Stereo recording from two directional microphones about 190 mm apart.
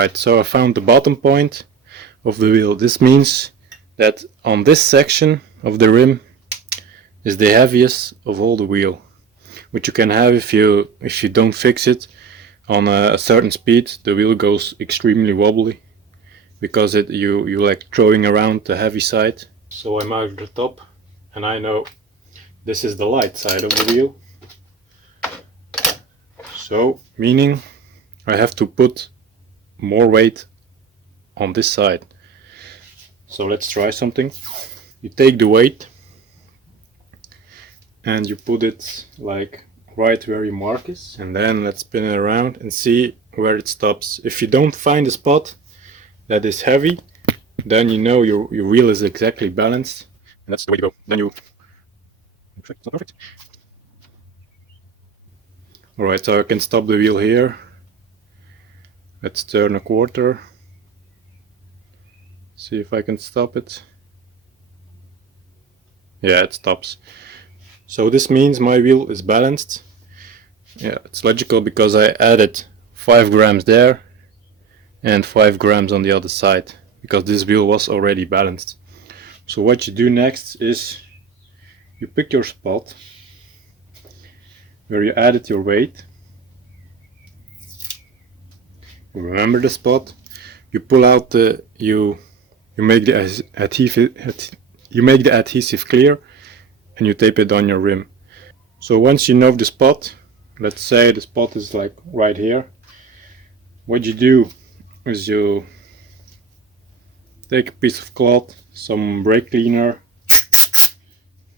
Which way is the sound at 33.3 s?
45° right (ahead or behind).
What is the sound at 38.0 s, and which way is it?
Speech, 60° right (ahead or behind).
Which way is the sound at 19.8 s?
35° right (ahead or behind).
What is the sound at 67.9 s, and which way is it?
Speech, 45° right (ahead or behind).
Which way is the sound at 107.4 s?
60° right (ahead or behind).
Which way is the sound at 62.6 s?
60° right (ahead or behind).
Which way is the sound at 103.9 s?
50° right (ahead or behind).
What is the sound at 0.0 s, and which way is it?
Speech, 60° right (ahead or behind).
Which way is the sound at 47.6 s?
35° right (ahead or behind).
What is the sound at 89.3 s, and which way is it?
Speech, 55° right (ahead or behind).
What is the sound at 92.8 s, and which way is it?
Speech, 55° right (ahead or behind).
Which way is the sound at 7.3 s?
45° right (ahead or behind).